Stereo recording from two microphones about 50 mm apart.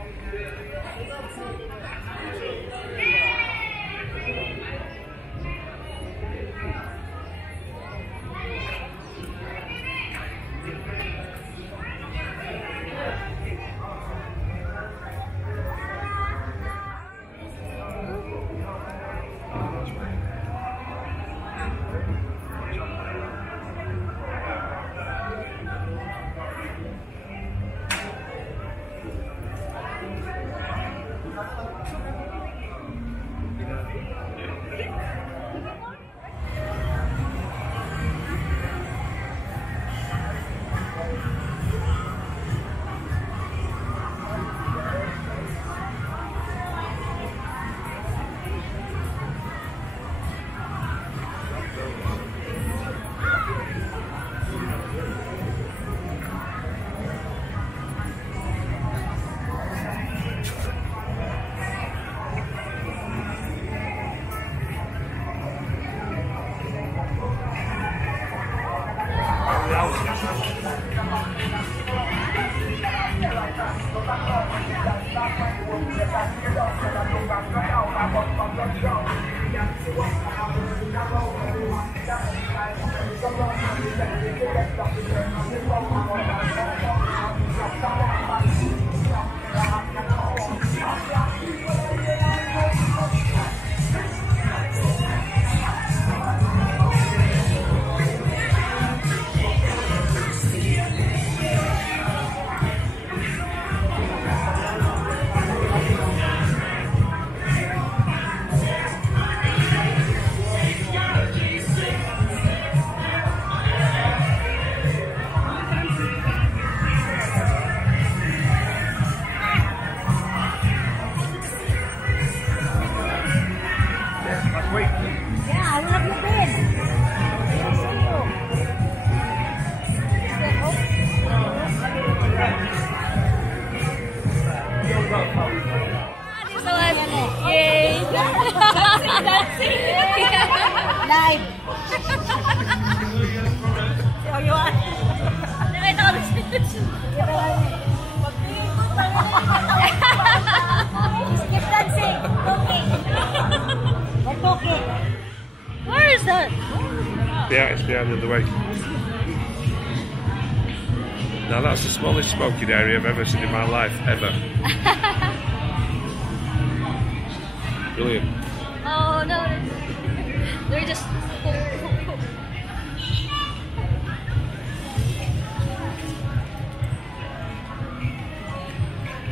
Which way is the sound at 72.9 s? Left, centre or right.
Left.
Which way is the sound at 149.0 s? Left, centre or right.
Left.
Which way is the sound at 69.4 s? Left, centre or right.
Centre.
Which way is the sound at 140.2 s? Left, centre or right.
Centre.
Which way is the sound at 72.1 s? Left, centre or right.
Centre.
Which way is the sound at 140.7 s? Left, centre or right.
Left.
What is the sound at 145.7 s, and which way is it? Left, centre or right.
Music, right.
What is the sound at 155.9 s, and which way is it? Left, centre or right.
Music, centre.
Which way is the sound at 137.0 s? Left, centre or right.
Centre.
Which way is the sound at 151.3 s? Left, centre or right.
Left.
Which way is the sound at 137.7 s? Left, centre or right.
Centre.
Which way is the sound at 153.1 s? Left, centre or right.
Centre.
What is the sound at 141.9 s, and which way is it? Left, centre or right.
Music, centre.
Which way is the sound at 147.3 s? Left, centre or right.
Centre.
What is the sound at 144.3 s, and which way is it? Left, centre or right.
Speech, left.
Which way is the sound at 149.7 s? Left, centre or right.
Right.